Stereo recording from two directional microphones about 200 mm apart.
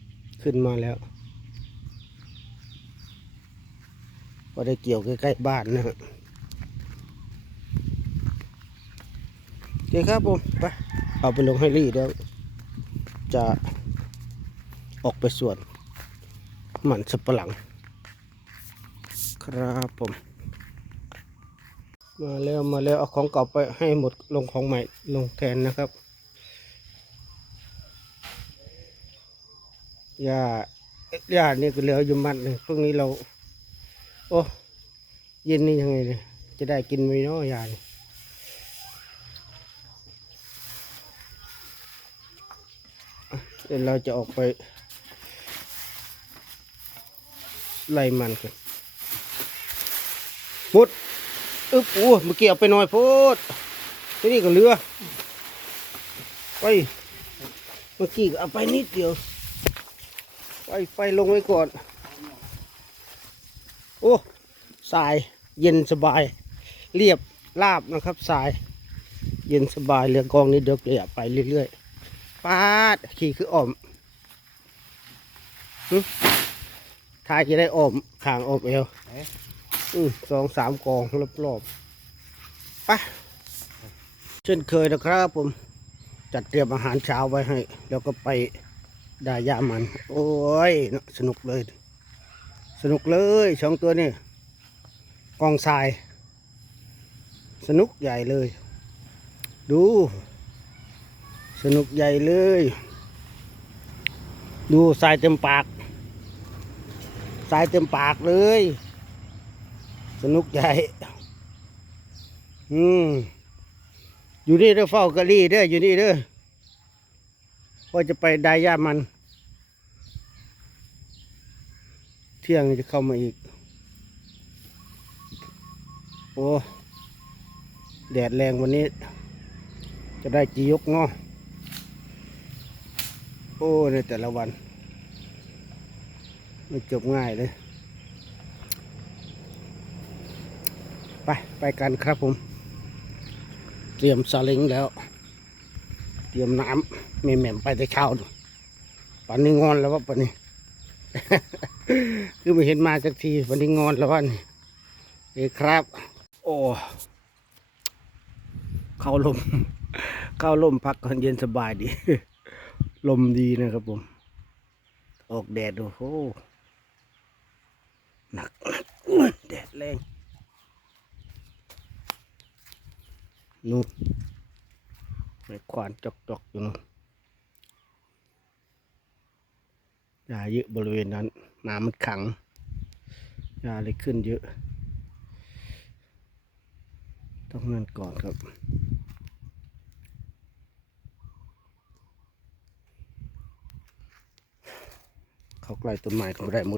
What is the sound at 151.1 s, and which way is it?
Speech, 15° left (ahead or behind).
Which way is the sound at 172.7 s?
5° right (ahead or behind).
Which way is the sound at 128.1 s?
20° left (ahead or behind).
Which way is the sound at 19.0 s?
5° right (ahead or behind).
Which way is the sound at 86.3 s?
15° left (ahead or behind).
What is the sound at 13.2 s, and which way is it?
Speech, 15° left (ahead or behind).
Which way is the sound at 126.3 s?
25° left (ahead or behind).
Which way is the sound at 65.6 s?
30° left (ahead or behind).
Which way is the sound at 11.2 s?
25° left (ahead or behind).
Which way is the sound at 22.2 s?
5° right (ahead or behind).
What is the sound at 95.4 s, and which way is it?
Speech, 15° left (ahead or behind).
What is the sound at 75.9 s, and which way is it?
Speech, 10° left (ahead or behind).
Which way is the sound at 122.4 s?
15° left (ahead or behind).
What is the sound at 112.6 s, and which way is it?
Speech, 10° left (ahead or behind).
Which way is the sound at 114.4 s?
5° left (ahead or behind).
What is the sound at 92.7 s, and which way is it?
Speech, 10° left (ahead or behind).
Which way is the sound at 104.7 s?
5° left (ahead or behind).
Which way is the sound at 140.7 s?
15° left (ahead or behind).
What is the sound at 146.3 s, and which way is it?
Speech, 10° left (ahead or behind).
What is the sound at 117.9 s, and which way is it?
Speech, 15° left (ahead or behind).